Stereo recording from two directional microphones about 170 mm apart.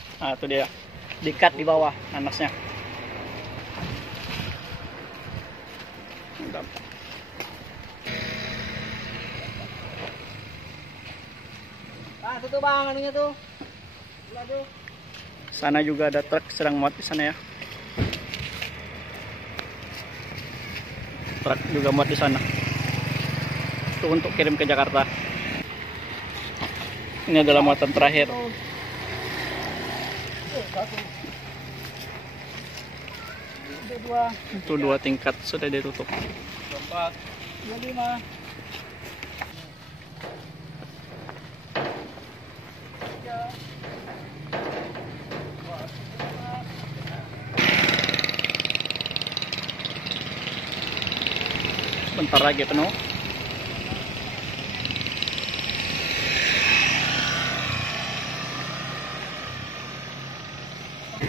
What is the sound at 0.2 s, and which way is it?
Speech, 5° left (ahead or behind).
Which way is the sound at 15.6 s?
10° left (ahead or behind).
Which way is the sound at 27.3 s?
Centre (ahead or behind).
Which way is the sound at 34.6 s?
5° left (ahead or behind).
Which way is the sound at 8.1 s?
65° right (ahead or behind).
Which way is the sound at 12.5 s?
30° left (ahead or behind).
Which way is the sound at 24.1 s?
10° right (ahead or behind).